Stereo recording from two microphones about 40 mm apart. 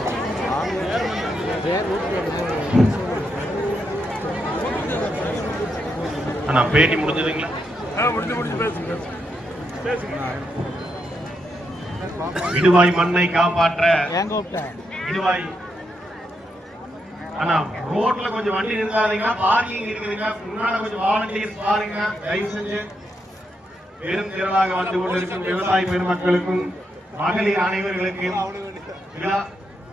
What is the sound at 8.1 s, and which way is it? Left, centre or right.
Speech, left.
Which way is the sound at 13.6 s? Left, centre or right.
Centre.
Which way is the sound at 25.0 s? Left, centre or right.
Right.